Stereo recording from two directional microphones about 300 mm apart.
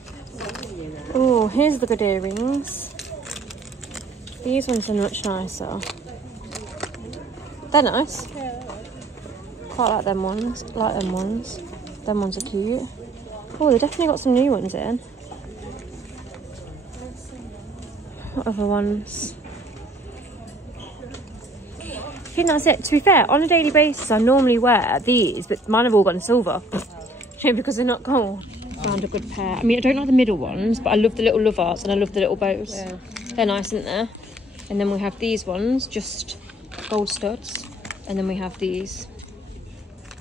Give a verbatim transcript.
Oh, here's the good earrings. These ones are much nicer. They're nice. Quite like them ones. Like them ones. Them ones are cute. Oh, they definitely got some new ones in. What other ones? I think that's it. To be fair, on a daily basis, I normally wear these, but mine have all gone silver. Because they're not gold. Found a good pair. I mean, I don't like the middle ones, but I love the little love arts and I love the little bows. Yeah. They're nice, aren't they? And then we have these ones, just gold studs. And then we have these.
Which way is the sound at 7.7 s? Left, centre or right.
Centre.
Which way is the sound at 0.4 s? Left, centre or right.
Centre.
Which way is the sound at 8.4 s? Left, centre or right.
Centre.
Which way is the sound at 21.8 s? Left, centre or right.
Centre.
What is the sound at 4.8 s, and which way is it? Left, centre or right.
Speech, centre.